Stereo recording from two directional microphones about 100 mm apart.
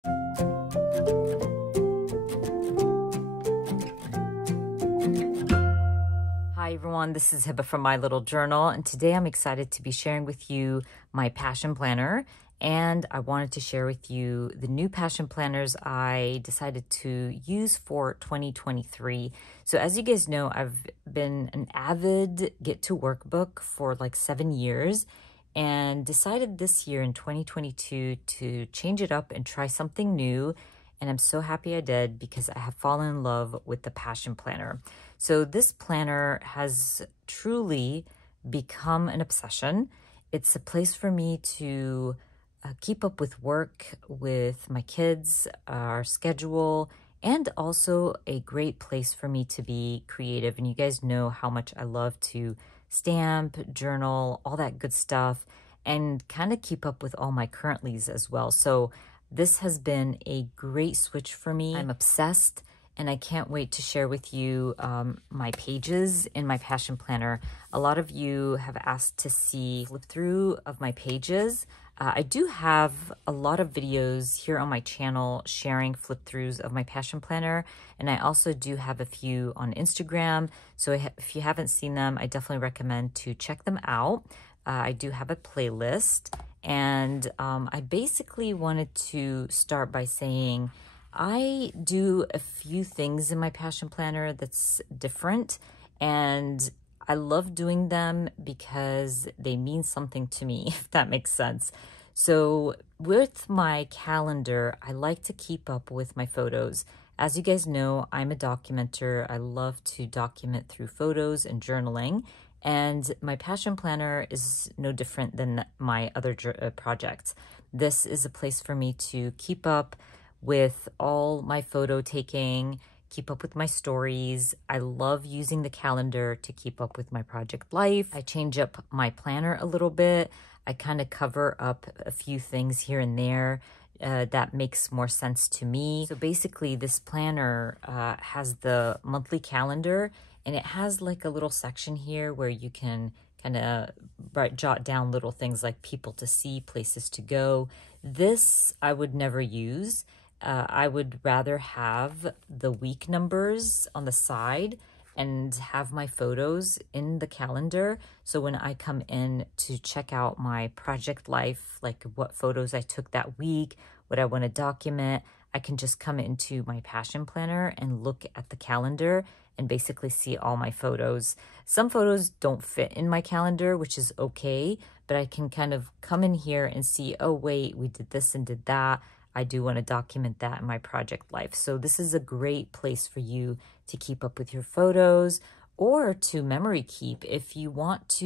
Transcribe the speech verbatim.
Hi everyone, this is Hiba from My Little Journal, and today I'm excited to be sharing with you my passion planner, and I wanted to share with you the new passion planners I decided to use for twenty twenty-three. So as you guys know, I've been an avid Get to Workbook for like seven years and decided this year in twenty twenty-two to change it up and try something new. And I'm so happy I did because I have fallen in love with the passion planner. So this planner has truly become an obsession. It's a place for me to uh, keep up with work, with my kids, our schedule, and also a great place for me to be creative. And you guys know how much I love to stamp, journal, all that good stuff, and kind of keep up with all my currentlies as well. So this has been a great switch for me. I'm obsessed, and I can't wait to share with you um, my pages in my passion planner. A lot of you have asked to see flip through of my pages. Uh, I do have a lot of videos here on my channel sharing flip throughs of my passion planner, and I also do have a few on Instagram. So if you haven't seen them, I definitely recommend to check them out. Uh, I do have a playlist. And um, I basically wanted to start by saying I do a few things in my passion planner that's different, and I love doing them because they mean something to me, if that makes sense. So with my calendar, I like to keep up with my photos. As you guys know, I'm a documenter. I love to document through photos and journaling. And my passion planner is no different than my other uh, projects. This is a place for me to keep up with all my photo taking, keep up with my stories. I love using the calendar to keep up with my project life. I change up my planner a little bit. I kind of cover up a few things here and there uh, that makes more sense to me. So basically this planner uh, has the monthly calendar, and it has like a little section here where you can kind of jot down little things like people to see, places to go. This I would never use. Uh, I would rather have the week numbers on the side and have my photos in the calendar. So when I come in to check out my project life, like what photos I took that week, what I want to document, I can just come into my passion planner and look at the calendar and basically see all my photos. Some photos don't fit in my calendar, which is okay, but I can kind of come in here and see, oh wait, we did this and did that. I do want to document that in my project life. So this is a great place for you to keep up with your photos or to memory keep if you want to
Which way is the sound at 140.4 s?
50° left (ahead or behind).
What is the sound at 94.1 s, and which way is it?
Speech, 35° left (ahead or behind).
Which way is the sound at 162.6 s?
20° left (ahead or behind).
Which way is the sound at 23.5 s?
40° left (ahead or behind).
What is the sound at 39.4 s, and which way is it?
Speech, 20° left (ahead or behind).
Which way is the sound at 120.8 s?
40° left (ahead or behind).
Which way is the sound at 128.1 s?
30° left (ahead or behind).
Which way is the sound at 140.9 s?
40° left (ahead or behind).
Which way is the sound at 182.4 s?
35° left (ahead or behind).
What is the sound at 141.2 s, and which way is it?
Speech, 45° left (ahead or behind).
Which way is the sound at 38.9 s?
30° left (ahead or behind).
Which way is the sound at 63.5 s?
30° left (ahead or behind).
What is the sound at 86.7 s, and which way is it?
Speech, 20° left (ahead or behind).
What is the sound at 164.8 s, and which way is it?
Speech, 20° left (ahead or behind).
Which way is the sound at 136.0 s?
10° left (ahead or behind).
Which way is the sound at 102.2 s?
50° left (ahead or behind).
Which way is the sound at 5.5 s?
Centre (ahead or behind).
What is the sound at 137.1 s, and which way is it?
Speech, 40° left (ahead or behind).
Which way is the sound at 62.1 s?
20° left (ahead or behind).